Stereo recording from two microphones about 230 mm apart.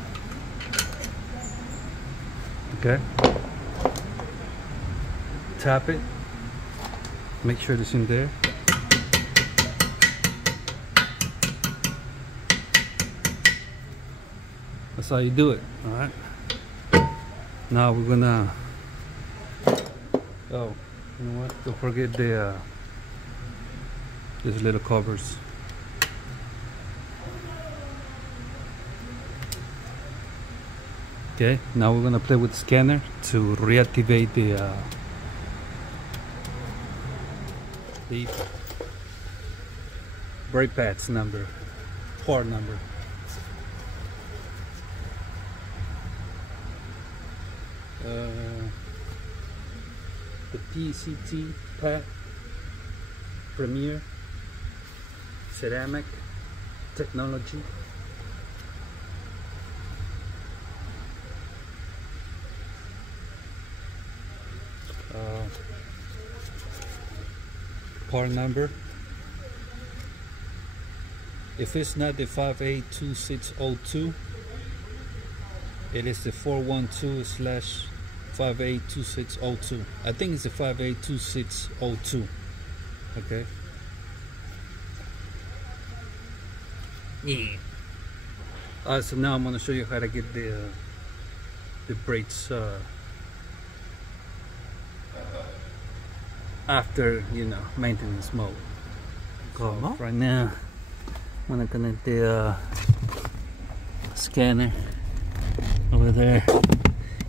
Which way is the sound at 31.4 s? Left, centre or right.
Right.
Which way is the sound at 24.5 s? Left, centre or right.
Right.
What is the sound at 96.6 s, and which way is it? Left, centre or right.
Speech, centre.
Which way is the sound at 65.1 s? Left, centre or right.
Centre.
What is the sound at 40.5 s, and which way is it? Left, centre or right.
Speech, centre.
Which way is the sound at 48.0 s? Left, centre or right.
Centre.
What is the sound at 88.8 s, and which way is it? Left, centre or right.
Speech, centre.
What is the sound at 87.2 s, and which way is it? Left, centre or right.
Speech, centre.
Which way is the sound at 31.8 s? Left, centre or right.
Right.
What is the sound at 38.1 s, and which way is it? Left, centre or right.
Speech, right.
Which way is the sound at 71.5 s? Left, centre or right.
Right.